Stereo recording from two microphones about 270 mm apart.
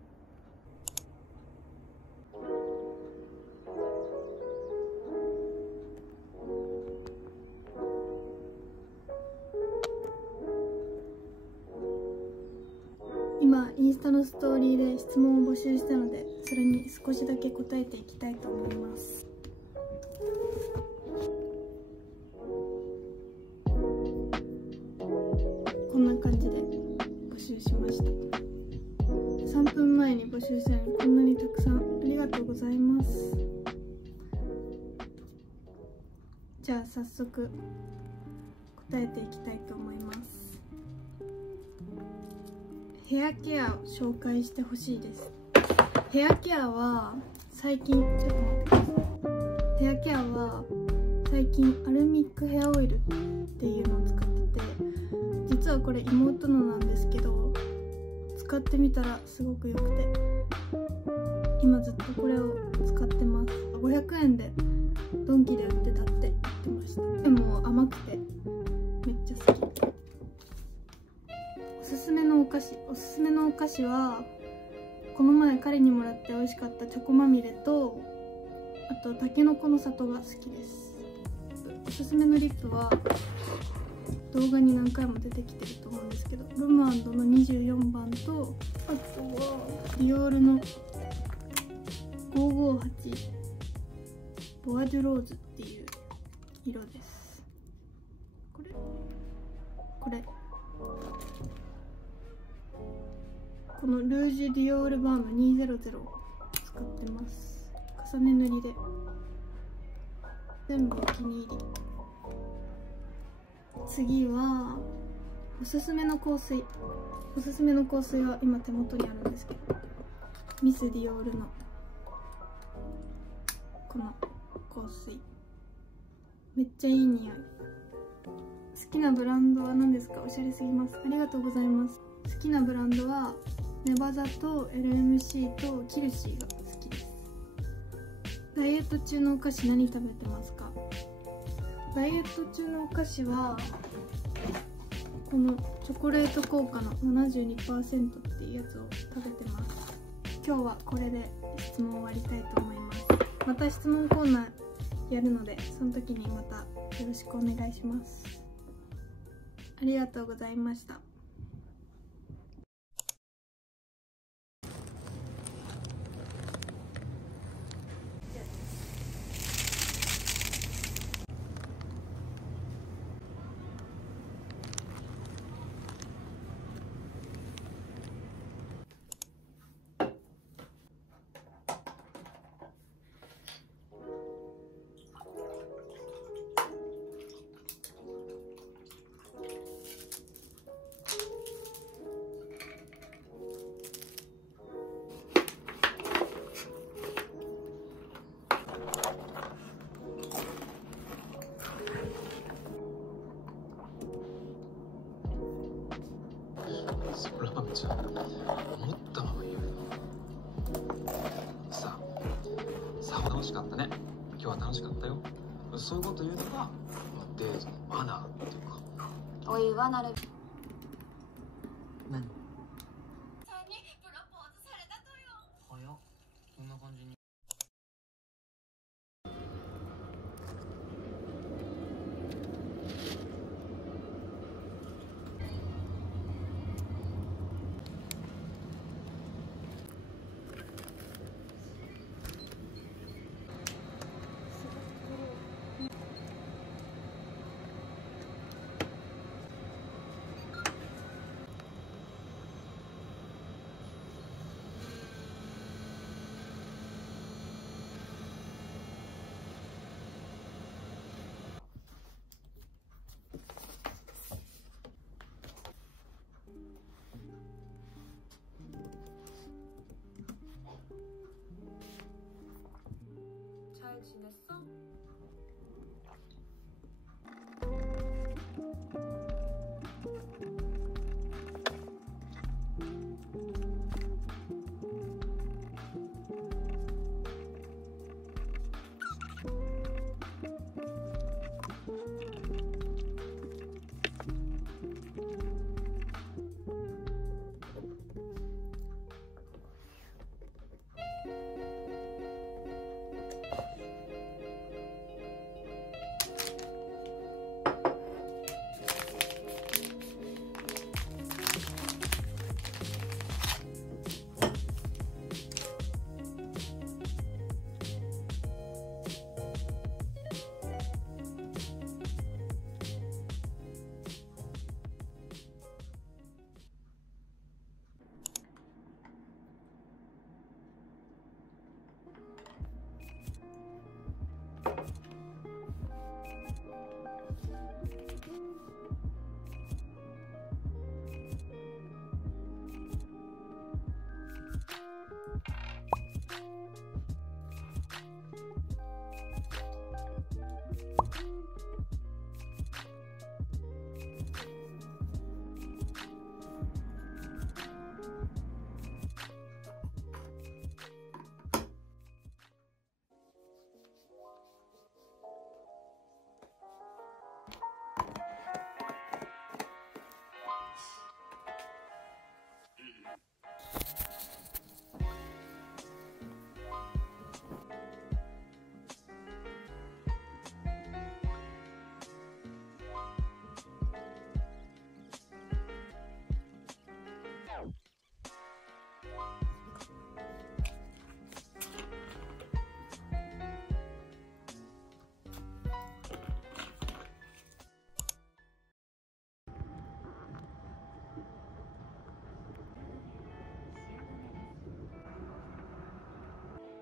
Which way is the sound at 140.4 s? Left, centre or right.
Centre.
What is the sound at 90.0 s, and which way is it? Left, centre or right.
Speech, centre.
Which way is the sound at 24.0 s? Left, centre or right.
Centre.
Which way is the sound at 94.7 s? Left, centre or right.
Centre.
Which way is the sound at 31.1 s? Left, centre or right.
Centre.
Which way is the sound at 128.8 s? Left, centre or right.
Centre.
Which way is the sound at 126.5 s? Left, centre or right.
Centre.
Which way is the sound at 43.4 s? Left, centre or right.
Centre.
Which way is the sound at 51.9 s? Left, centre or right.
Centre.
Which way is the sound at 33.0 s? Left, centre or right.
Centre.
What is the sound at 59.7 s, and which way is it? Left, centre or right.
Music, centre.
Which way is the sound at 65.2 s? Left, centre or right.
Centre.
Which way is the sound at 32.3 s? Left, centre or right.
Centre.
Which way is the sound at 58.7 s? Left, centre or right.
Centre.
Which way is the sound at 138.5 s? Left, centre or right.
Centre.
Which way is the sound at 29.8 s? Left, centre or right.
Centre.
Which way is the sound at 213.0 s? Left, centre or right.
Centre.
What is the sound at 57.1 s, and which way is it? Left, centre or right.
Music, centre.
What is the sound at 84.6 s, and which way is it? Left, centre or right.
Speech, centre.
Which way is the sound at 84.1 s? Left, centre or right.
Centre.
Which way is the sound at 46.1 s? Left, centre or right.
Centre.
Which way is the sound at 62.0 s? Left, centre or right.
Centre.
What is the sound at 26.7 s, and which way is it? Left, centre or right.
Music, centre.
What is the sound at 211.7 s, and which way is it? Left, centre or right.
Music, centre.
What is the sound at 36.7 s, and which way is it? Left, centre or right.
Speech, centre.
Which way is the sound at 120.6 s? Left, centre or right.
Centre.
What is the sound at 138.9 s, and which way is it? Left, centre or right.
Speech, centre.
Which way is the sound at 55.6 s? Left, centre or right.
Centre.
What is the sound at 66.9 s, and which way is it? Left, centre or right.
Music, centre.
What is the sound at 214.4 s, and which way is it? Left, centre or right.
Hum, centre.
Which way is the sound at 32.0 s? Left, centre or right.
Centre.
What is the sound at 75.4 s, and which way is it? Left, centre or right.
Speech, left.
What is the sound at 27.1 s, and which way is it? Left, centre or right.
Music, centre.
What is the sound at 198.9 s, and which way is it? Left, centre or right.
Mechanisms, centre.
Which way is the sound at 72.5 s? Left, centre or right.
Centre.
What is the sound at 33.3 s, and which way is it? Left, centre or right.
Music, centre.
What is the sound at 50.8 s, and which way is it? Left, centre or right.
Music, centre.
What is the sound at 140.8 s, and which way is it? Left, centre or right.
Music, centre.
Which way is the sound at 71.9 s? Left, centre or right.
Centre.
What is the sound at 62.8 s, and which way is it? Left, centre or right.
Music, centre.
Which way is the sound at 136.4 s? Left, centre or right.
Centre.